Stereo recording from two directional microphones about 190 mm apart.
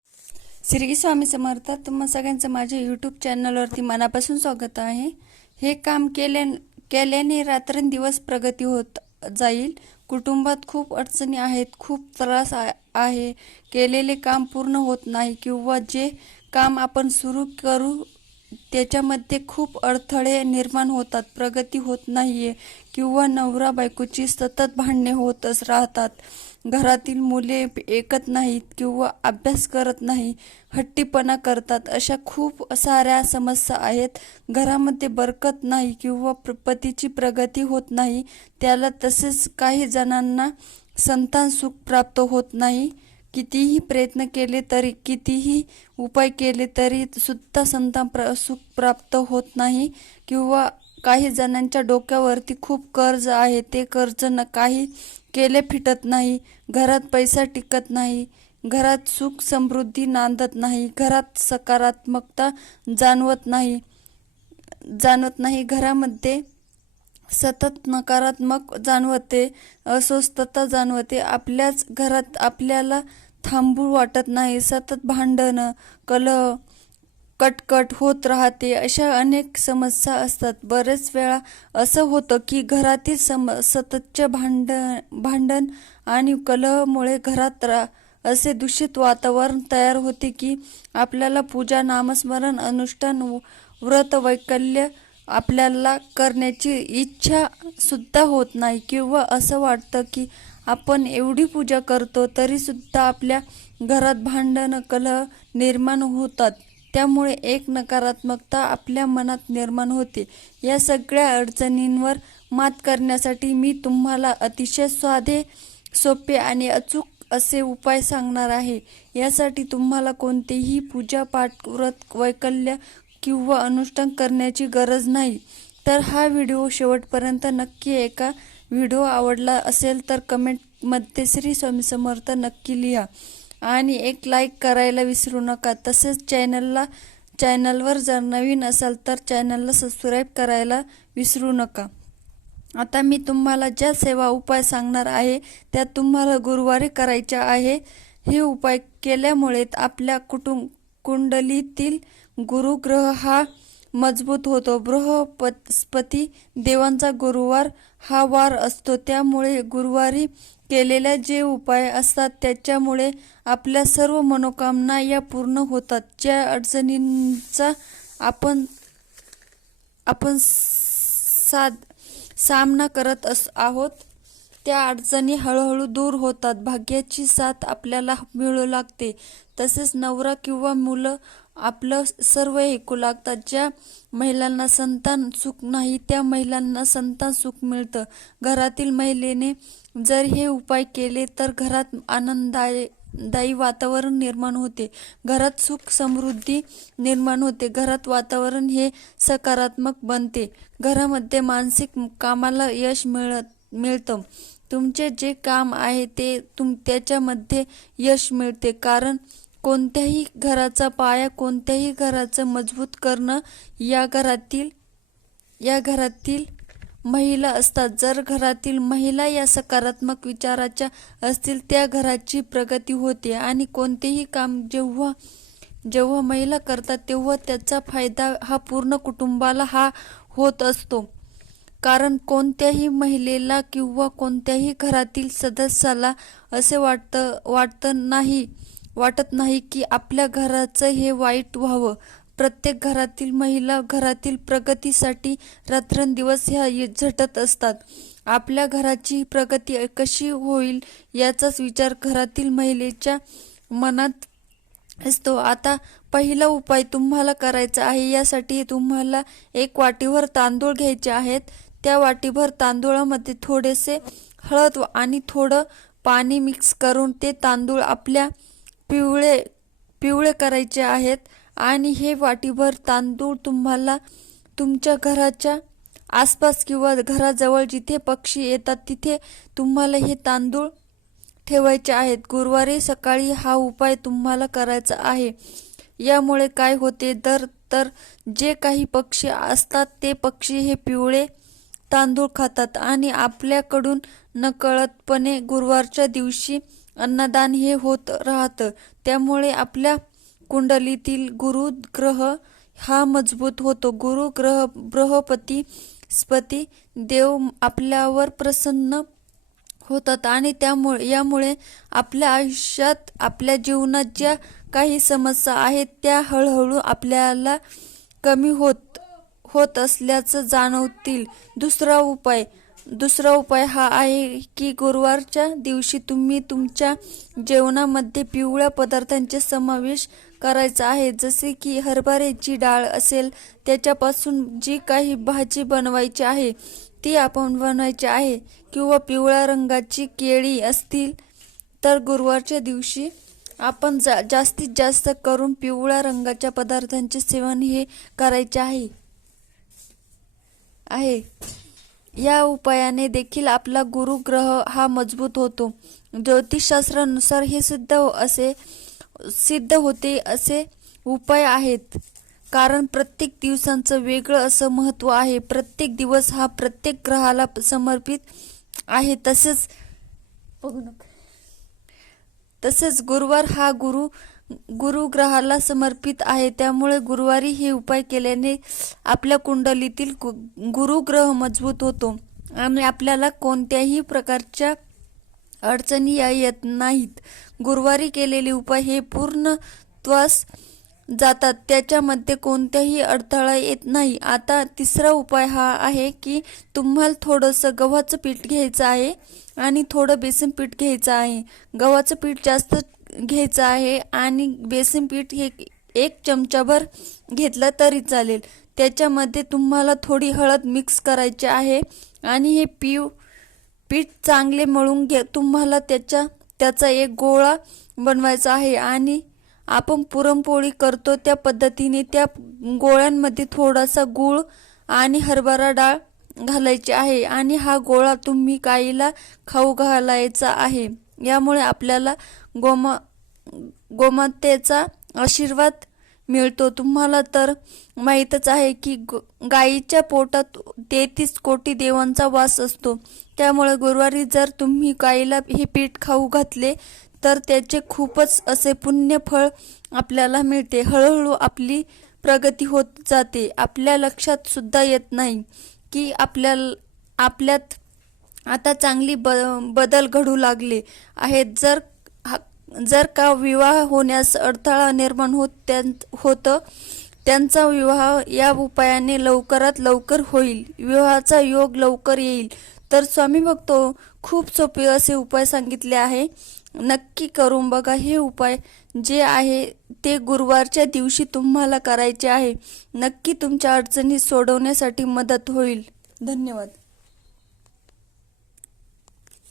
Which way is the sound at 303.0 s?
40° right (ahead or behind).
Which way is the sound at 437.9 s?
40° right (ahead or behind).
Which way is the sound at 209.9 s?
40° right (ahead or behind).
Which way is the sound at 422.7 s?
30° right (ahead or behind).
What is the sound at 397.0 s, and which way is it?
A woman's voice, 45° right (ahead or behind).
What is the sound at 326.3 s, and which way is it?
Speech, 40° right (ahead or behind).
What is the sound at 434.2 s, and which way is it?
A woman's voice, 40° right (ahead or behind).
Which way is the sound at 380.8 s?
45° right (ahead or behind).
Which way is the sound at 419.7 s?
40° right (ahead or behind).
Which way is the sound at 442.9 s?
45° right (ahead or behind).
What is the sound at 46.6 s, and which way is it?
A woman's voice, 40° right (ahead or behind).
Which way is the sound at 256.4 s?
40° right (ahead or behind).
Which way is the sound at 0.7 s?
35° right (ahead or behind).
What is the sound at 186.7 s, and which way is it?
Speech, 30° right (ahead or behind).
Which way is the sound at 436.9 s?
45° right (ahead or behind).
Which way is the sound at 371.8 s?
40° right (ahead or behind).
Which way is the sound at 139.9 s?
40° right (ahead or behind).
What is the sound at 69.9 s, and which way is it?
Speech, 40° right (ahead or behind).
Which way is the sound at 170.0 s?
45° right (ahead or behind).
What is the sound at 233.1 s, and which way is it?
Speech, 35° right (ahead or behind).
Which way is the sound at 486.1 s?
20° right (ahead or behind).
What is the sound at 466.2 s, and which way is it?
Speech, 40° right (ahead or behind).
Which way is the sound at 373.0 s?
35° right (ahead or behind).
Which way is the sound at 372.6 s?
40° right (ahead or behind).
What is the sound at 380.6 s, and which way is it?
Speech, 30° right (ahead or behind).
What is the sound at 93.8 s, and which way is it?
Speech, 40° right (ahead or behind).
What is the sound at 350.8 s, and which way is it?
A woman's voice, 40° right (ahead or behind).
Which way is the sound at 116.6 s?
35° right (ahead or behind).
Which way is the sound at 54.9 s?
30° right (ahead or behind).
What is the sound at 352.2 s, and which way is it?
Speech, 40° right (ahead or behind).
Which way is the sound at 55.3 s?
40° right (ahead or behind).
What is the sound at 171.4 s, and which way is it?
Speech, 45° right (ahead or behind).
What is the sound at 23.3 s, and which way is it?
Speech, 35° right (ahead or behind).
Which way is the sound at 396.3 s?
40° right (ahead or behind).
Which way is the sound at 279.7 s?
40° right (ahead or behind).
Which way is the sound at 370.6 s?
20° right (ahead or behind).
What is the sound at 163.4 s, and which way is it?
Speech, 40° right (ahead or behind).